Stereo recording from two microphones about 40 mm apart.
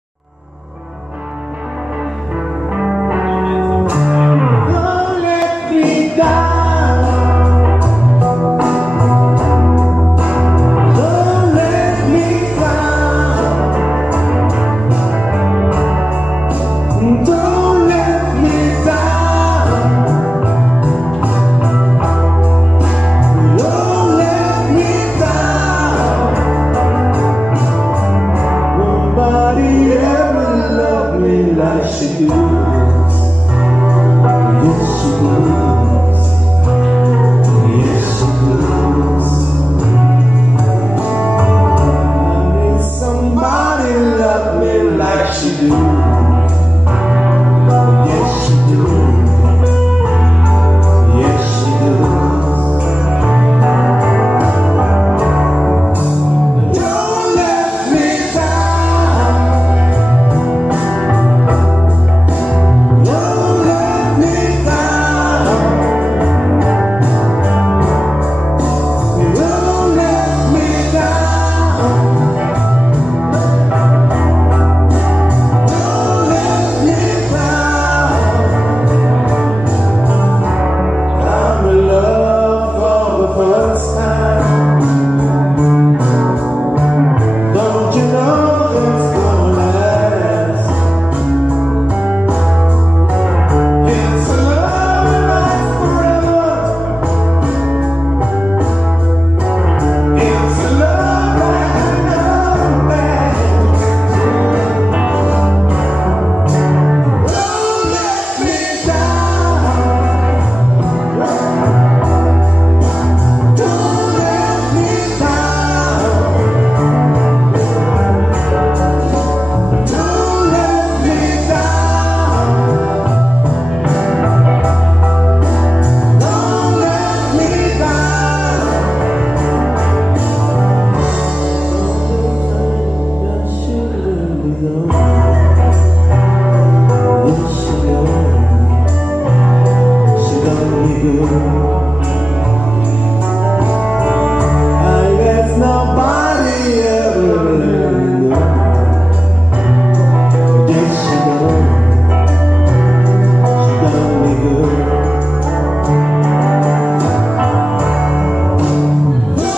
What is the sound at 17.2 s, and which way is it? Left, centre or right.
Music, right.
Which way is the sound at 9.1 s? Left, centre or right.
Right.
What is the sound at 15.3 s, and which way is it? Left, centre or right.
Music, right.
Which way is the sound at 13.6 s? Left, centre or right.
Right.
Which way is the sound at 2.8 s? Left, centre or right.
Centre.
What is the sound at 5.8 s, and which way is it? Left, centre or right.
Music, right.